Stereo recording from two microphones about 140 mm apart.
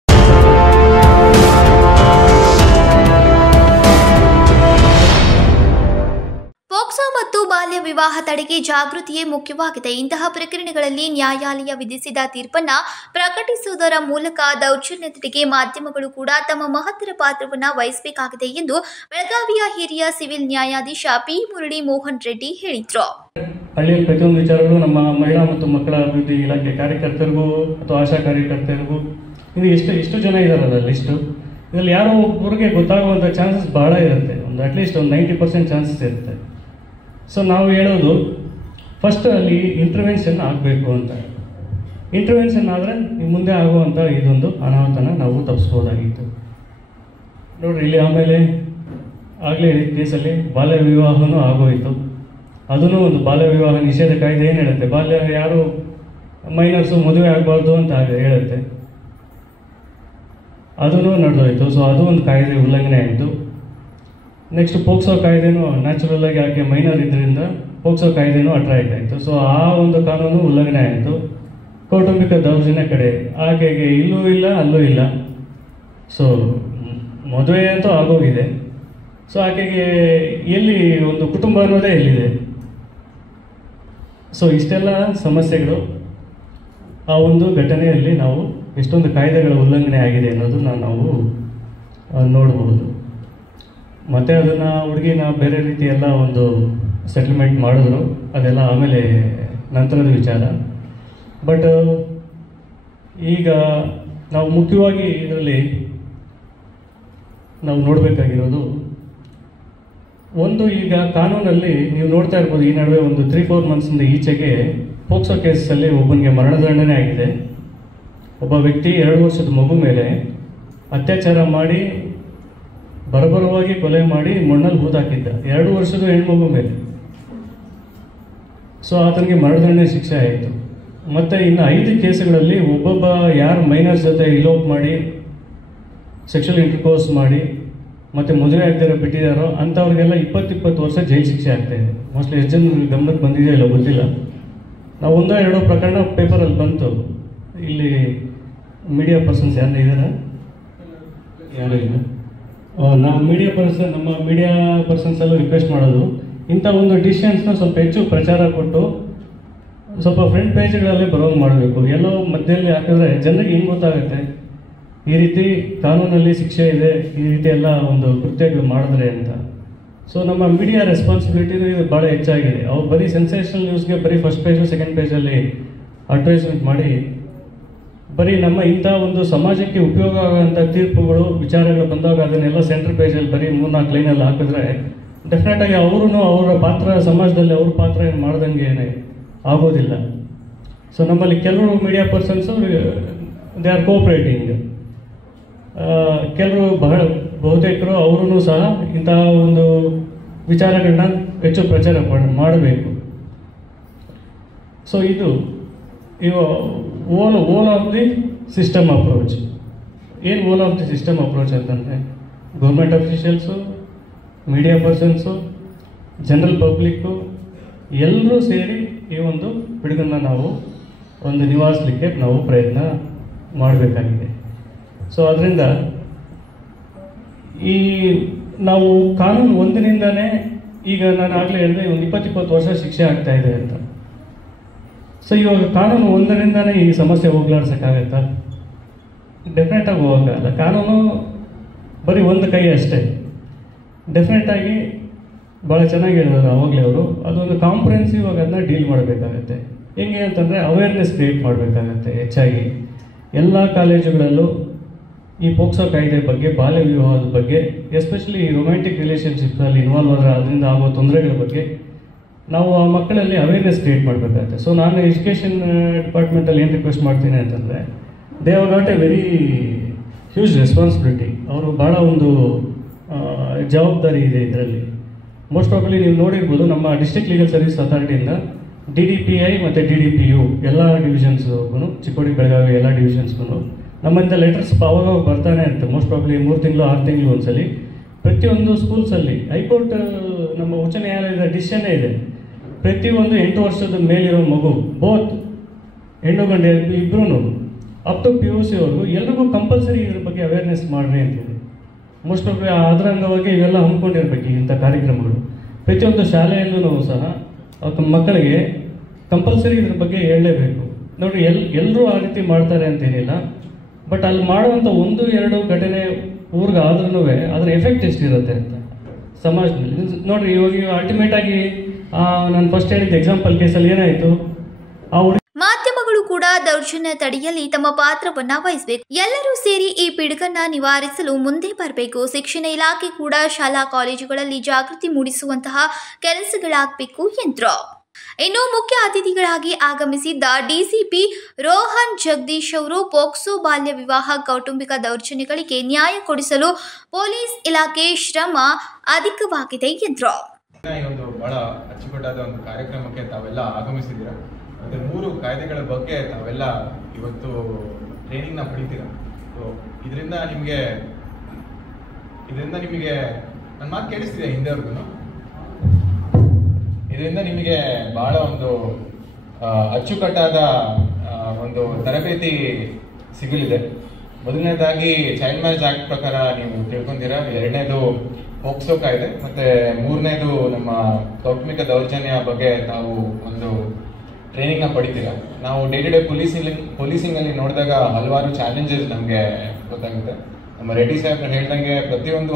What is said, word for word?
POCSO ಮತ್ತು ಬಾಲ್ಯ ವಿವಾಹ ತಡೆಗೆ ಜಾಗೃತಿಯೇ ಮುಖ್ಯವಾಗಿದೆ. ಇಂತಹ ಪ್ರಕರಣಗಳಲ್ಲಿ ನ್ಯಾಯಾಲಯ ವಿಧಿಸಿದ ತೀರ್ಪನ್ನು ಪ್ರಕಟಿಸುವುದರ ಮೂಲಕ ದೌರ್ಜನ್ಯ ತಡೆಗೆ ಮಾಧ್ಯಮಗಳು ಕೂಡ ತಮ್ಮ ಮಹತ್ತರ ಪಾತ್ರವನ್ನು ವಹಿಸಬೇಕಾಗಿದೆ ಎಂದು ಬೆಳಗಾವಿಯ ಹಿರಿಯ ಸಿವಿಲ್ ನ್ಯಾಯಾಧೀಶ ಪಿ ಮುರಳಿ ಮೋಹನ್ ರೆಡ್ಡಿ ಹೇಳಿದರು. ಹಳ್ಳಿಯ ಪ್ರತಿಯೊಂದು ವಿಚಾರಗಳು ನಮ್ಮ ಮಹಿಳಾ ಮತ್ತು ಮಕ್ಕಳ ಅಭಿವೃದ್ಧಿ ಇಲಾಖೆ ಕಾರ್ಯಕರ್ತರಿಗೂ ಅಥವಾ ಆಶಾ ಕಾರ್ಯಕರ್ತರಿಗೂ ಇದು ಎಷ್ಟು ಎಷ್ಟು ಜನ ಇದಾರಲ್ಲ ಲಿಸ್ಟು, ಇದರಲ್ಲಿ ಯಾರೋ ಒಬ್ಬರಿಗೆ ಗೊತ್ತಾಗುವಂಥ ಚಾನ್ಸಸ್ ಭಾಳ ಇರುತ್ತೆ. ಒಂದು ಅಟ್ಲೀಸ್ಟ್ ಒಂದು ನೈಂಟಿ ಪರ್ಸೆಂಟ್ ಚಾನ್ಸಸ್ ಇರುತ್ತೆ. ಸೊ ನಾವು ಹೇಳೋದು ಫಸ್ಟ್ ಅಲ್ಲಿ ಇಂಟರ್ವೆನ್ಷನ್ ಆಗಬೇಕು ಅಂತ. ಇಂಟರ್ವೆನ್ಷನ್ ಆದರೆ ಮುಂದೆ ಆಗುವಂಥ ಇದೊಂದು ಅನಾಹುತನ ನಾವು ತಪ್ಪಿಸ್ಬೋದಾಗಿತ್ತು. ನೋಡಿರಿ ಇಲ್ಲಿ ಆಮೇಲೆ ಆಗಲೇ ಕೇಸಲ್ಲಿ ಬಾಲ್ಯ ವಿವಾಹನೂ ಆಗೋಯಿತು. ಅದೂ ಒಂದು ಬಾಲ್ಯ ವಿವಾಹ ನಿಷೇಧ ಕಾಯ್ದೆ ಏನು ಹೇಳುತ್ತೆ, ಬಾಲ್ಯ ಯಾರು ಮೈನರ್ಸು ಮದುವೆ ಆಗಬಾರ್ದು ಅಂತ ಹೇಳುತ್ತೆ. ಅದೂ ನಡೆದೋಯ್ತು. ಸೊ ಅದು ಒಂದು ಕಾಯ್ದೆ ಉಲ್ಲಂಘನೆ ಆಯಿತು. ನೆಕ್ಸ್ಟ್ ಪೋಕ್ಸೋ ಕಾಯ್ದೆನೂ ನ್ಯಾಚುರಲ್ ಆಗಿ ಆಕೆ ಮೈನರ್ ಇದರಿಂದ ಪೋಕ್ಸೋ ಕಾಯ್ದೆನೂ ಅಟ್ರಾಕ್ಟ್ ಆಯಿತು. ಸೊ ಆ ಒಂದು ಕಾನೂನು ಉಲ್ಲಂಘನೆ ಆಯಿತು. ಕೌಟುಂಬಿಕ ದೌರ್ಜನ್ಯ ಕಡೆ ಆಕೆಗೆ ಇಲ್ಲೂ ಇಲ್ಲ ಅಲ್ಲೂ ಇಲ್ಲ. ಸೊ ಮದುವೆ ಅಂತೂ ಆಗೋಗಿದೆ. ಸೊ ಆಕೆಗೆ ಎಲ್ಲಿ ಒಂದು ಕುಟುಂಬ ಅನ್ನೋದೇ ಎಲ್ಲಿದೆ. ಸೊ ಇಷ್ಟೆಲ್ಲ ಸಮಸ್ಯೆಗಳು ಆ ಒಂದು ಘಟನೆಯಲ್ಲಿ ನಾವು ಎಷ್ಟೊಂದು ಕಾಯ್ದೆಗಳ ಉಲ್ಲಂಘನೆ ಆಗಿದೆ ಅನ್ನೋದನ್ನ ನಾವು ನೋಡ್ಬೋದು. ಮತ್ತು ಅದನ್ನು ಹುಡುಗಿನ ಬೇರೆ ರೀತಿ ಎಲ್ಲ ಒಂದು ಸೆಟಲ್ಮೆಂಟ್ ಮಾಡಿದ್ರು, ಅದೆಲ್ಲ ಆಮೇಲೆ ನಂತರದ ವಿಚಾರ. ಬಟ್ ಈಗ ನಾವು ಮುಖ್ಯವಾಗಿ ಇದರಲ್ಲಿ ನಾವು ನೋಡಬೇಕಾಗಿರೋದು ಒಂದು, ಈಗ ಕಾನೂನಲ್ಲಿ ನೀವು ನೋಡ್ತಾ ಇರ್ಬೋದು ಈ ನಡುವೆ ಒಂದು ತ್ರೀ ಫೋರ್ ಮಂತ್ಸಿಂದ ಈಚೆಗೆ ಪೋಕ್ಸೋ ಕೇಸಲ್ಲಿ ಒಬ್ಬನಿಗೆ ಮರಣದಂಡನೆ ಆಗಿದೆ. ಒಬ್ಬ ವ್ಯಕ್ತಿ ಎರಡು ವರ್ಷದ ಮಗು ಮೇಲೆ ಅತ್ಯಾಚಾರ ಮಾಡಿ ಬರಬರವಾಗಿ ಕೊಲೆ ಮಾಡಿ ಮಣ್ಣಲ್ಲಿ ಹೂತಾಕಿದ್ದ ಎರಡು ವರ್ಷದ ಹೆಣ್ಮಗು ಮೇಲೆ. ಸೊ ಆತನಿಗೆ ಮರಣದಂಡನೆ ಶಿಕ್ಷೆ ಆಯಿತು. ಮತ್ತು ಇನ್ನು ಐದು ಕೇಸುಗಳಲ್ಲಿ ಒಬ್ಬೊಬ್ಬ ಯಾರು ಮೈನರ್ಸ್ ಜೊತೆ ಇಲೋಪ್ ಮಾಡಿ ಸೆಕ್ಷುವಲ್ ಇಂಟರ್ಕೋರ್ಸ್ ಮಾಡಿ ಮತ್ತು ಮದುವೆ ಆಗ್ದಿರೋ ಬಿಟ್ಟಿದ್ದಾರೋ ಅಂಥವ್ರಿಗೆಲ್ಲ ಇಪ್ಪತ್ತು ಇಪ್ಪತ್ತು ವರ್ಷ ಜೈಲು ಶಿಕ್ಷೆ ಆಗ್ತಾಯಿದೆ. ಮೋಸ್ಟ್ಲಿ ಎಷ್ಟು ಜನ ಗಮನಕ್ಕೆ ಬಂದಿದೆಯೋ ಇಲ್ಲ ಗೊತ್ತಿಲ್ಲ. ನಾವು ಒಂದೋ ಎರಡೋ ಪ್ರಕರಣ ಪೇಪರಲ್ಲಿ ಬಂತು. ಇಲ್ಲಿ ಮೀಡಿಯಾ ಪರ್ಸನ್ಸ್ ಯಾರು ಇದ್ದಾರೆ? ಯಾರು ಇಲ್ಲ. ನಾವು ಮೀಡಿಯಾ ಪರ್ಸನ್ ನಮ್ಮ ಮೀಡಿಯಾ ಪರ್ಸನ್ಸಲ್ಲೂ ರಿಕ್ವೆಸ್ಟ್ ಮಾಡೋದು, ಇಂಥ ಒಂದು ಡಿಸಿಷನ್ಸ್ನ ಸ್ವಲ್ಪ ಹೆಚ್ಚು ಪ್ರಚಾರ ಕೊಟ್ಟು ಸ್ವಲ್ಪ ಫ್ರಂಟ್ ಪೇಜ್ಗಳಲ್ಲೇ ಬರೋಂಗೆ ಮಾಡಬೇಕು. ಎಲ್ಲೋ ಮಧ್ಯದಲ್ಲಿ ಹಾಕಿದ್ರೆ ಜನರಿಗೆ ಹೆಂಗೆ ಗೊತ್ತಾಗುತ್ತೆ ಈ ರೀತಿ ಕಾನೂನಲ್ಲಿ ಶಿಕ್ಷೆ ಇದೆ, ಈ ರೀತಿ ಎಲ್ಲ ಒಂದು ಕೃತ್ಯಗಳು ಮಾಡಿದ್ರೆ ಅಂತ. ಸೊ ನಮ್ಮ ಮೀಡಿಯಾ ರೆಸ್ಪಾನ್ಸಿಬಿಲಿಟಿನೂ ಇದು ಭಾಳ ಹೆಚ್ಚಾಗಿದೆ. ಅವ್ರು ಬರೀ ಸೆನ್ಸೇಷನಲ್ ನ್ಯೂಸ್ಗೆ ಬರೀ ಫಸ್ಟ್ ಪೇಜು ಸೆಕೆಂಡ್ ಪೇಜಲ್ಲಿ ಅಡ್ವರ್ಟೈಸ್ಮೆಂಟ್ ಮಾಡಿ ಬರೀ ನಮ್ಮ ಇಂಥ ಒಂದು ಸಮಾಜಕ್ಕೆ ಉಪಯೋಗ ಆಗೋಂಥ ತೀರ್ಪುಗಳು ವಿಚಾರಗಳು ಬಂದಾಗ ಅದನ್ನೆಲ್ಲ ಸೆಂಟ್ರ್ ಪೇಜಲ್ಲಿ ಬರೀ ಮೂರ್ನಾಲ್ಕು ಲೈನಲ್ಲಿ ಹಾಕಿದ್ರೆ ಡೆಫಿನೆಟಾಗಿ ಅವರು ಅವರ ಪಾತ್ರ ಸಮಾಜದಲ್ಲಿ ಅವ್ರ ಪಾತ್ರ ಏನು ಮಾಡ್ದಂಗೆ ಏನೇ ಆಗೋದಿಲ್ಲ. ಸೊ ನಮ್ಮಲ್ಲಿ ಕೆಲವರು ಮೀಡಿಯಾ ಪರ್ಸನ್ಸು ದೇ ಆರ್ ಕೋಆಪ್ರೇಟಿಂಗ್, ಕೆಲವರು ಬಹಳ ಬಹುತೇಕರು ಅವರೂ ಸಹ ಇಂತಹ ಒಂದು ವಿಚಾರಗಳನ್ನ ಹೆಚ್ಚು ಪ್ರಚಾರ ಮಾಡಬೇಕು. ಸೊ ಇದು ಇವ own own of the system approach. ಏನು own of the system approach ಅಂತಂದರೆ government officials, media persons, general public ಎಲ್ಲರೂ ಸೇರಿ ಈ ಒಂದು ಪಿಡುಗನ್ನು ನಾವು ಒಂದು ನಿವಾರಿಸಲಿಕ್ಕೆ ನಾವು ಪ್ರಯತ್ನ ಮಾಡಬೇಕಾಗಿದೆ. ಸೊ ಅದರಿಂದ ಈ ನಾವು ಕಾನೂನು ಒಂದಿನಿಂದನೇ ಈಗ ನಾನು ಆಗಲೇ ಹೇಳಿದೆ ಒಂದು ಇಪ್ಪತ್ತು ಇಪ್ಪತ್ತು ವರ್ಷ ಶಿಕ್ಷೆ ಆಗ್ತಾ ಇದೆ ಅಂತ. ಸೊ ಇವಾಗ ಕಾನೂನು ಒಂದರಿಂದನೇ ಈ ಸಮಸ್ಯೆ ಹೋಗ್ಲಾಡ್ಸೋಕ್ಕಾಗತ್ತಾ? ಡೆಫಿನೆಟಾಗಿ ಹೋಗೋಕ್ಕಾಗಲ್ಲ. ಕಾನೂನು ಬರೀ ಒಂದು ಕೈ ಅಷ್ಟೇ. ಡೆಫಿನೆಟಾಗಿ ಭಾಳ ಚೆನ್ನಾಗಿ ಹೇಳಿದ್ರು ಅವಾಗಲೇ ಅವರು, ಅದೊಂದು ಕಾಂಪ್ರಿಹೆನ್ಸಿವ್ ಆಗಿ ಅದನ್ನ ಡೀಲ್ ಮಾಡಬೇಕಾಗತ್ತೆ. ಹೆಂಗೆ ಅಂತಂದರೆ ಅವೇರ್ನೆಸ್ ಕ್ರಿಯೇಟ್ ಮಾಡಬೇಕಾಗತ್ತೆ. ಹೆಚ್ಚಾಗಿ ಎಲ್ಲ ಕಾಲೇಜುಗಳಲ್ಲೂ ಈ ಪೋಕ್ಸೋ ಕಾಯ್ದೆ ಬಗ್ಗೆ, ಬಾಲ್ಯ ವಿವಾಹದ ಬಗ್ಗೆ, ಎಸ್ಪೆಷಲಿ ಈ ರೊಮ್ಯಾಂಟಿಕ್ ರಿಲೇಷನ್ಶಿಪ್ಸಲ್ಲಿ ಇನ್ವಾಲ್ವ್ ಆದರೆ ಅದರಿಂದ ಆಗೋ ತೊಂದರೆಗಳ ಬಗ್ಗೆ ನಾವು ಆ ಮಕ್ಕಳಲ್ಲಿ ಅವೇರ್ನೆಸ್ ಕ್ರಿಯೇಟ್ ಮಾಡಬೇಕಾಗತ್ತೆ. ಸೊ ನಾನು ಎಜುಕೇಷನ್ ಡಿಪಾರ್ಟ್ಮೆಂಟಲ್ಲಿ ಏನು ರಿಕ್ವೆಸ್ಟ್ ಮಾಡ್ತೀನಿ ಅಂತಂದರೆ, they have got A very huge responsibility. ಅವರು ಭಾಳ ಒಂದು ಜವಾಬ್ದಾರಿ ಇದೆ ಇದರಲ್ಲಿ. ಮೋಸ್ಟ್ ಪ್ರಾಬಬ್ಲಿ ನೀವು ನೋಡಿರ್ಬೋದು, ನಮ್ಮ district legal service ಅಥಾರಿಟಿಯಿಂದ D D P I ಮತ್ತು ಡಿ ಡಿ ಪಿ ಯು ಎಲ್ಲ ಡಿವಿಷನ್ಸ್ಗೂ, ಚಿಕ್ಕೋಡಿ ಬೆಳಗಾವಿ ಎಲ್ಲ ಡಿವಿಷನ್ಸ್ಗೂ ನಮ್ಮಂಥ ಲೆಟರ್ಸ್ ಅವಾಗ ಬರ್ತಾನೆ ಇರುತ್ತೆ. ಮೋಸ್ಟ್ ಪ್ರಾಬಬ್ಲಿ ಮೂರು ತಿಂಗಳು ಆರು ತಿಂಗಳು ಒಂದ್ಸಲಿ ಪ್ರತಿಯೊಂದು ಸ್ಕೂಲ್ಸಲ್ಲಿ ಹೈಕೋರ್ಟ್ ನಮ್ಮ ಉಚ್ಚ ನ್ಯಾಯಾಲಯದ ಡಿಸಿಷನ್ನೇ ಇದೆ. ಪ್ರತಿಯೊಂದು ಎಂಟು ವರ್ಷದ ಮೇಲಿರೋ ಮಗು, ಬೋತ್ ಹೆಣ್ಣು ಗಂಡು ಇಬ್ಬರೂ up to P U C ಅವ್ರಿಗೂ ಎಲ್ರಿಗೂ ಕಂಪಲ್ಸರಿ ಇದ್ರ ಬಗ್ಗೆ ಅವೇರ್ನೆಸ್ ಮಾಡ್ರಿ ಅಂತಿದೆ. ಮೋಸ್ಟ್ ಆಫ್ ಅದರ ಅಂಗವಾಗಿ ಇವೆಲ್ಲ ಹಮ್ಮಿಕೊಂಡಿರ್ಬೇಕು ಇಂಥ ಕಾರ್ಯಕ್ರಮಗಳು. ಪ್ರತಿಯೊಂದು ಶಾಲೆಯಲ್ಲೂ ಸಹ ಮಕ್ಕಳಿಗೆ ಕಂಪಲ್ಸರಿ ಇದ್ರ ಬಗ್ಗೆ ಹೇಳಲೇಬೇಕು. ನೋಡಿ, ಎಲ್ ಎಲ್ಲರೂ ಆ ರೀತಿ ಮಾಡ್ತಾರೆ ಅಂತೇನಿಲ್ಲ, ಬಟ್ ಅಲ್ಲಿ ಮಾಡುವಂಥ ಒಂದು ಎರಡು ಘಟನೆ ಊರಿಗೆ ಆದ್ರೂ ಅದರ ಎಫೆಕ್ಟ್ ಎಷ್ಟಿರುತ್ತೆ ಅಂತ ಸಮಾಜದಲ್ಲಿ. ನೋಡಿರಿ, ಇವಾಗ ಅಲ್ಟಿಮೇಟಾಗಿ ನಾನು ಫಸ್ಟ್ ಹೇಳಿದ ಎಕ್ಸಾಂಪಲ್ ಕೇಸಲ್ಲಿ ಏನಾಯಿತು, ಆ ಮಾಧ್ಯಮಗಳು ಕೂಡ ದೌರ್ಜನ್ಯ ತಡೆಯಲ್ಲಿ ತಮ್ಮ ಪಾತ್ರವನ್ನ ವಹಿಸಬೇಕು. ಎಲ್ಲರೂ ಸೇರಿ ಈ ಪಿಡುಗನ್ನ ನಿವಾರಿಸಲು ಮುಂದೆ ಬರಬೇಕು. ಶಿಕ್ಷಣ ಇಲಾಖೆ ಕೂಡ ಶಾಲಾ ಕಾಲೇಜುಗಳಲ್ಲಿ ಜಾಗೃತಿ ಮೂಡಿಸುವಂತಹ ಕೆಲಸಗಳಾಗಬೇಕು ಎಂದರು. ಇನ್ನು ಮುಖ್ಯ ಅತಿಥಿಗಳಾಗಿ ಆಗಮಿಸಿದ್ದ ಡಿಸಿಪಿ ರೋಹನ್ ಜಗದೀಶ್ ಅವರು ಪೋಕ್ಸೋ ಬಾಲ್ಯ ವಿವಾಹ, ಕೌಟುಂಬಿಕ ದೌರ್ಜನ್ಯಗಳಿಗೆ ನ್ಯಾಯ ಕೊಡಿಸಲು ಪೊಲೀಸ್ ಇಲಾಖೆ ಶ್ರಮ ಅಧಿಕವಾಗಿದೆ ಎಂದರು. ಬಹಳ ಅಚ್ಚುಕಟ್ಟಾದ ಒಂದು ಕಾರ್ಯಕ್ರಮಕ್ಕೆ ತಾವೆಲ್ಲ ಆಗಮಿಸಿದ್ದೀರಾ. ಮತ್ತೆ ಮೂರು ಕಾಯ್ದೆಗಳ ಬಗ್ಗೆ ತಾವೆಲ್ಲ ಇವತ್ತು ಟ್ರೈನಿಂಗ್ ನ ಪಡಿತೀರಾ. ಇದರಿಂದ ನಿಮಗೆ ಇದರಿಂದ ನಿಮಗೆ ನನ್ನ ಮಾತು ಕೇಳಿಸ್ತಿದೆ ಹಿಂದೆವರೆಗೂ. ಇದರಿಂದ ನಿಮಗೆ ಬಹಳ ಒಂದು ಅಚ್ಚುಕಟ್ಟಾದ ಒಂದು ತರಬೇತಿ ಸಿಗಲಿದೆ. ಮೊದಲನೇದಾಗಿ ಚೈಲ್ಡ್ ಮ್ಯಾರೇಜ್ ಆಕ್ಟ್ ಪ್ರಕಾರ ನೀವು ತಿಳ್ಕೊಂತೀರಾ. ಎರಡನೇದು ಪೋಕ್ಸೋ ಕಾಯ್ದೆ, ಮತ್ತೆ ಮೂರನೇದು ನಮ್ಮ ಕೌಟುಂಬಿಕ ದೌರ್ಜನ್ಯ ಬಗ್ಗೆ ತಾವು ಒಂದು ಟ್ರೈನಿಂಗ್ ನ ಪಡಿತೀರಾ. ನಾವು day to day policing policing ಅಲ್ಲಿ ನೋಡಿದಾಗ ಹಲವಾರು ಚಾಲೆಂಜಸ್ ನಮಗೆ ಗೊತ್ತಾಗುತ್ತೆ. ನಮ್ಮ ರೆಡ್ಡಿ ಸಾಹೇಬ್ರು ಹೇಳ್ದಂಗೆ ಪ್ರತಿಯೊಂದು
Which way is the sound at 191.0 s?
20° right (ahead or behind).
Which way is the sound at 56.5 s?
20° right (ahead or behind).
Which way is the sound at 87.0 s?
25° right (ahead or behind).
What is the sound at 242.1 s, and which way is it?
A man's voice, 20° right (ahead or behind).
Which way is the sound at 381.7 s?
20° right (ahead or behind).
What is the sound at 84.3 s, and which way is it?
A man's voice, 25° right (ahead or behind).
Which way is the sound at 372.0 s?
20° right (ahead or behind).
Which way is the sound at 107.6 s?
25° right (ahead or behind).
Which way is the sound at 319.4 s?
20° right (ahead or behind).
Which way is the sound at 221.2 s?
25° right (ahead or behind).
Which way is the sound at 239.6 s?
20° right (ahead or behind).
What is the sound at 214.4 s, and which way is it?
A man's voice, 25° right (ahead or behind).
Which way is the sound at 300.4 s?
25° right (ahead or behind).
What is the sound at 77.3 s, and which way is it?
A man's voice, 20° right (ahead or behind).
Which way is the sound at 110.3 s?
25° right (ahead or behind).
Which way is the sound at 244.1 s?
25° right (ahead or behind).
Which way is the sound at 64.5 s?
20° right (ahead or behind).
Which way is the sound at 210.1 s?
25° right (ahead or behind).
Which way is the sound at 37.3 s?
20° right (ahead or behind).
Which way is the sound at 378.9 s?
25° right (ahead or behind).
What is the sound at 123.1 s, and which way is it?
A man's voice, 25° right (ahead or behind).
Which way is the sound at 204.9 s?
25° right (ahead or behind).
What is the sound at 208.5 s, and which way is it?
A man's voice, 25° right (ahead or behind).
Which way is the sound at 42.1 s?
20° right (ahead or behind).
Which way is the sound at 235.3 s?
20° right (ahead or behind).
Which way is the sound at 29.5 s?
20° right (ahead or behind).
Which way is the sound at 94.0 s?
25° right (ahead or behind).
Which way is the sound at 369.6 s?
20° right (ahead or behind).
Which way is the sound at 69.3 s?
20° right (ahead or behind).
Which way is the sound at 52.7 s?
20° right (ahead or behind).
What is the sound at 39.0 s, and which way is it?
A man's voice, 20° right (ahead or behind).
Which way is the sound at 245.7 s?
25° right (ahead or behind).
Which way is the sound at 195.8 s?
25° right (ahead or behind).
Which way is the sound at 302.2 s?
25° right (ahead or behind).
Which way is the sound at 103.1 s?
25° right (ahead or behind).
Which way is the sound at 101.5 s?
25° right (ahead or behind).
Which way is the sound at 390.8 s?
20° right (ahead or behind).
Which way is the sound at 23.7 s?
20° right (ahead or behind).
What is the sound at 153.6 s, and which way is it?
A man's voice, 40° right (ahead or behind).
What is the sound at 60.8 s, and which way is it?
A man's voice, 20° right (ahead or behind).